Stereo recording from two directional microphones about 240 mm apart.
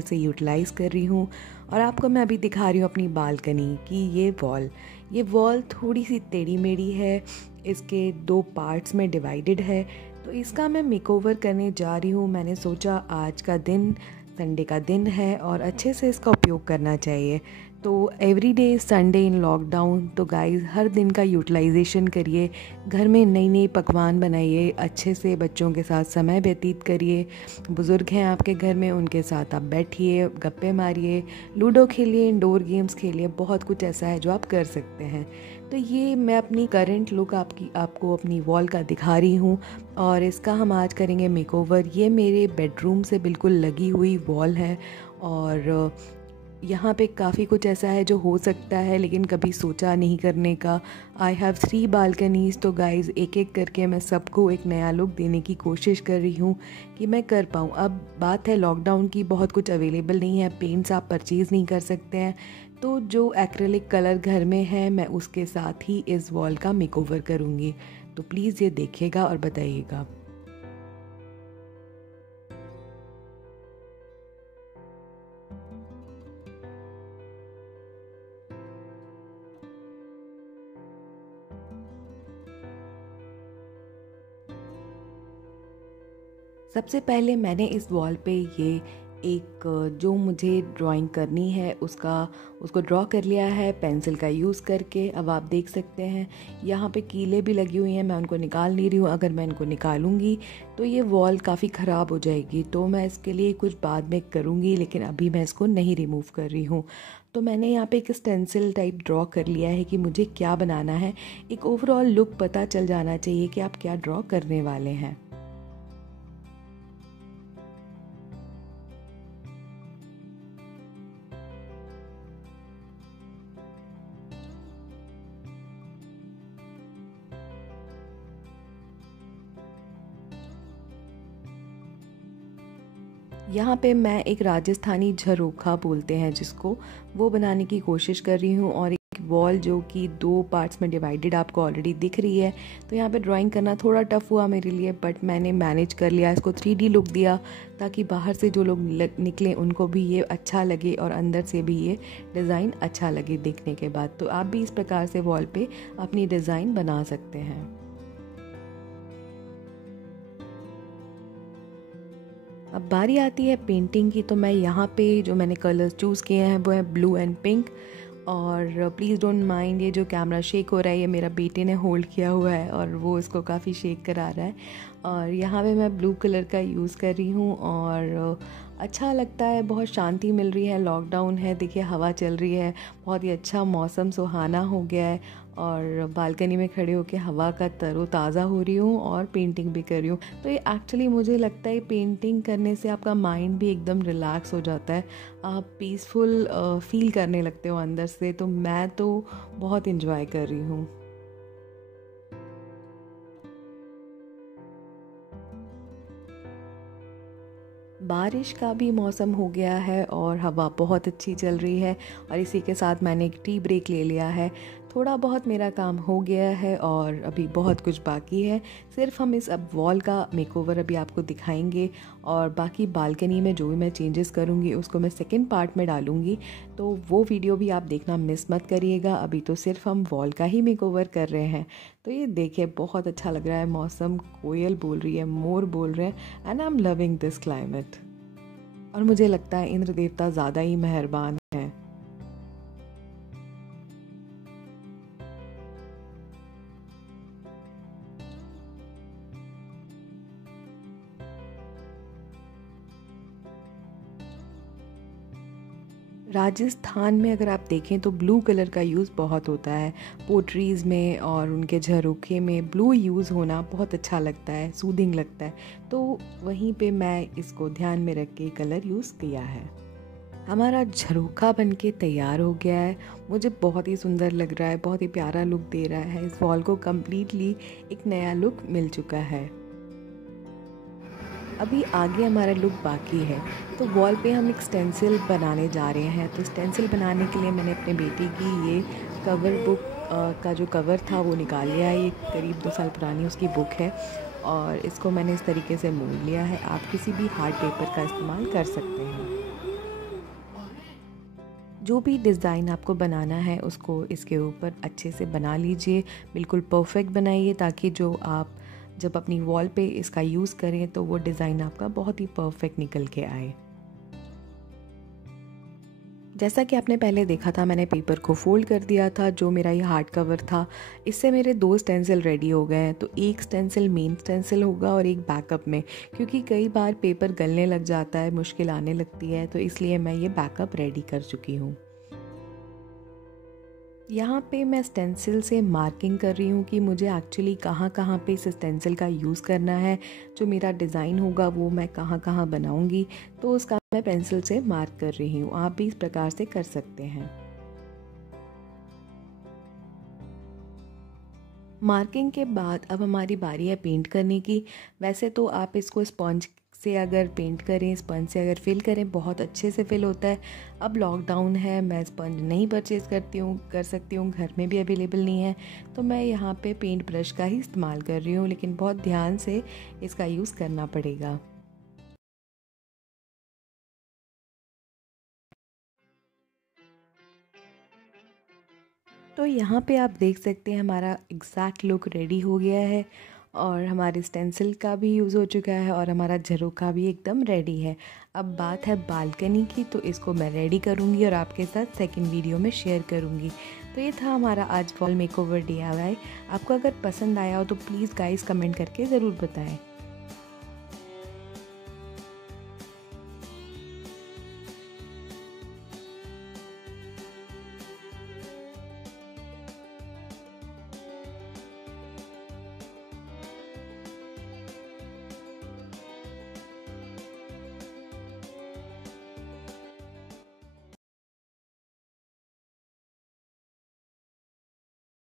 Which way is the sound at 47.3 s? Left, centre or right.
Right.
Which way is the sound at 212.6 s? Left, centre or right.
Right.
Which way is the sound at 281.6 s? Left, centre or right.
Right.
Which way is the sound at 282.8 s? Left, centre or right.
Right.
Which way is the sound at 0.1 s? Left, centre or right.
Right.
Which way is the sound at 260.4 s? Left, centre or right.
Right.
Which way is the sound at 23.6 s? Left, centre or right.
Right.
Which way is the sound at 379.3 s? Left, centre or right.
Right.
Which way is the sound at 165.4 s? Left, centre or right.
Right.